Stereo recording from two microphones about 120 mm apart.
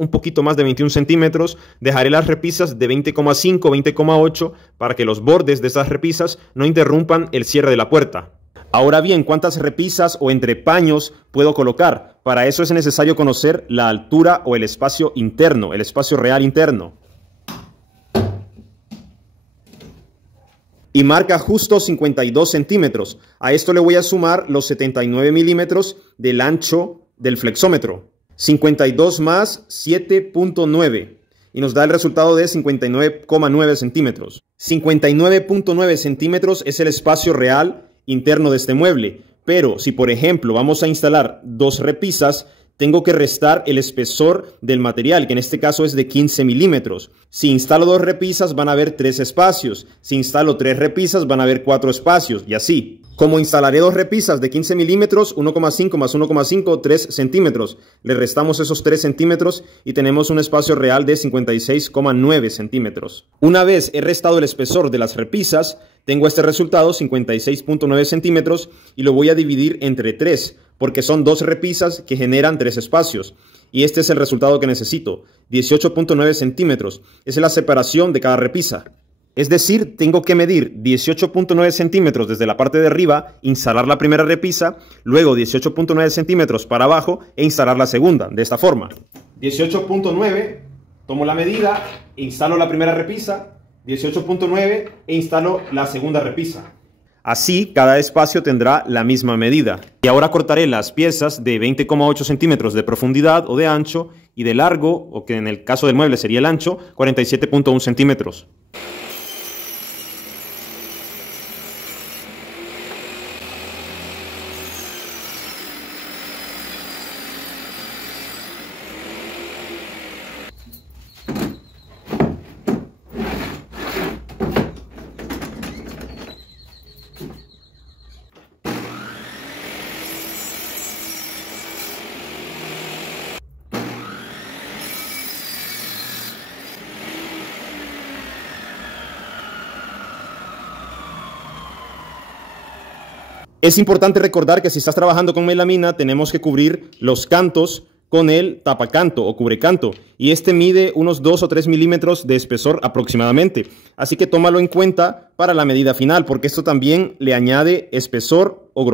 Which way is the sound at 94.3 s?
35° right (ahead or behind).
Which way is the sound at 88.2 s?
35° right (ahead or behind).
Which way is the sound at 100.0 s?
15° left (ahead or behind).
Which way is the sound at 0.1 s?
5° left (ahead or behind).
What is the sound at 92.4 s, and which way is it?
Speech, 30° right (ahead or behind).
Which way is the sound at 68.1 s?
50° right (ahead or behind).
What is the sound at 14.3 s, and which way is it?
Speech, 30° right (ahead or behind).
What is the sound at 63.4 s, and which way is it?
Speech, 55° right (ahead or behind).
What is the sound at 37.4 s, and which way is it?
A man's voice, 35° right (ahead or behind).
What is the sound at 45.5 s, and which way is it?
Speech, 45° right (ahead or behind).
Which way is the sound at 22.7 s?
40° right (ahead or behind).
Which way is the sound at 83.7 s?
10° right (ahead or behind).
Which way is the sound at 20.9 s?
30° right (ahead or behind).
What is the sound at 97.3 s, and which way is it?
Speech, 25° right (ahead or behind).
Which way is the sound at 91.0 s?
35° right (ahead or behind).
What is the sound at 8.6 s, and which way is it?
Speech, 40° right (ahead or behind).